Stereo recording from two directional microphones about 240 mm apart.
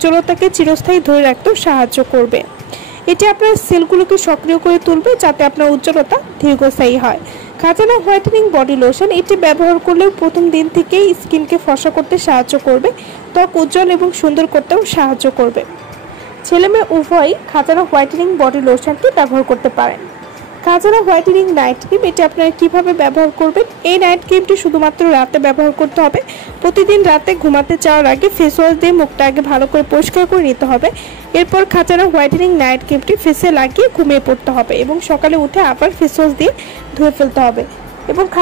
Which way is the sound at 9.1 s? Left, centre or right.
Right.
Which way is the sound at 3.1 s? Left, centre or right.
Right.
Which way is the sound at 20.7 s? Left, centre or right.
Right.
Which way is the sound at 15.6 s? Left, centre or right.
Right.